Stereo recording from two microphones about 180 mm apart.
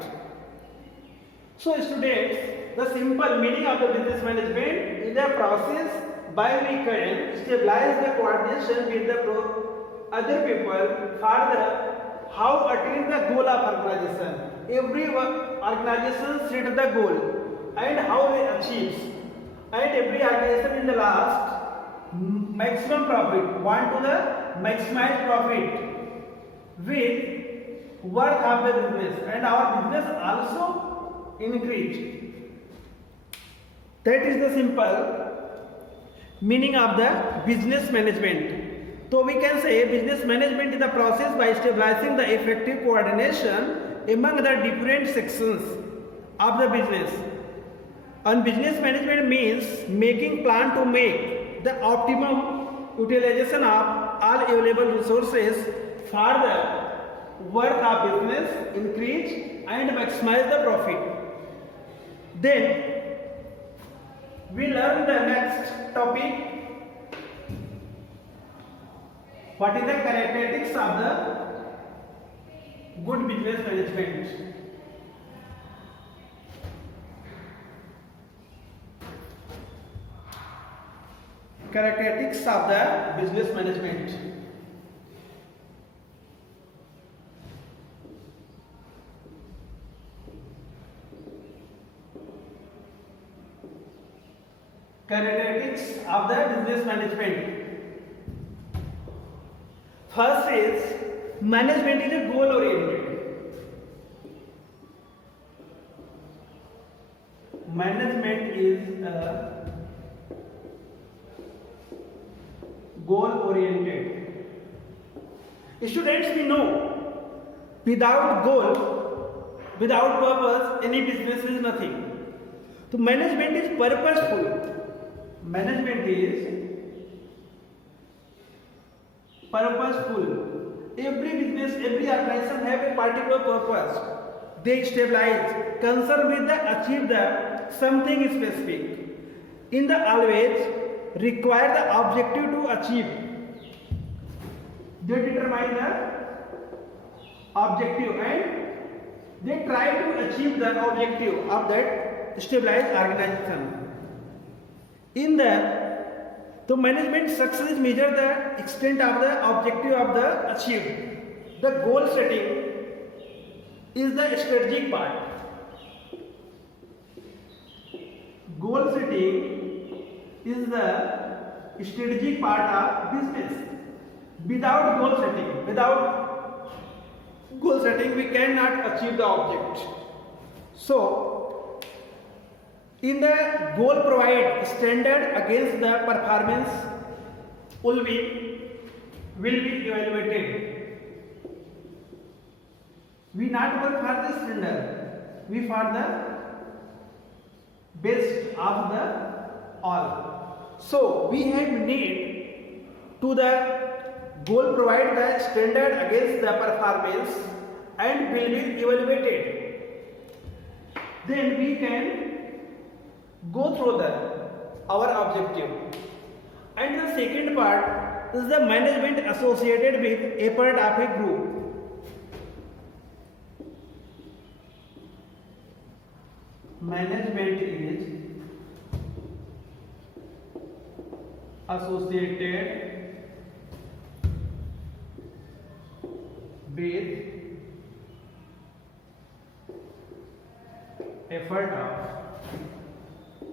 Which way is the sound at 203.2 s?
30° left (ahead or behind).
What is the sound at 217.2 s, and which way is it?
A man's voice, 30° left (ahead or behind).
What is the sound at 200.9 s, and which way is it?
A man's voice, 25° left (ahead or behind).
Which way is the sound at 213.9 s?
15° left (ahead or behind).